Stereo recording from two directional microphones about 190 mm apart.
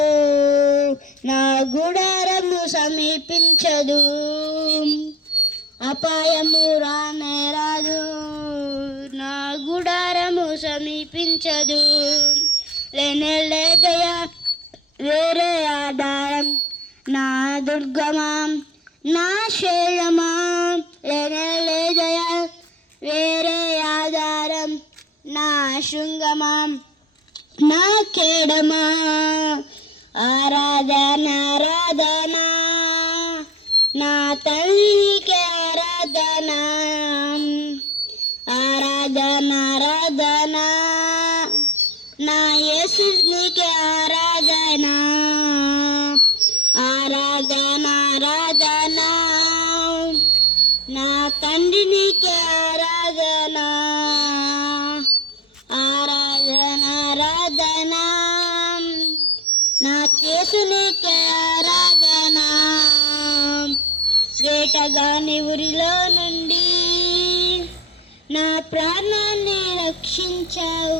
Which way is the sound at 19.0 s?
Centre (ahead or behind).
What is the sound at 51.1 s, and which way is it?
Child singing, 30° left (ahead or behind).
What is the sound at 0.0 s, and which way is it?
Female singing, 35° left (ahead or behind).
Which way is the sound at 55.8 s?
25° left (ahead or behind).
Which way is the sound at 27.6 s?
20° left (ahead or behind).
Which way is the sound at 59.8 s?
35° left (ahead or behind).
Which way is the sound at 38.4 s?
30° left (ahead or behind).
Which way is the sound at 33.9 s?
30° left (ahead or behind).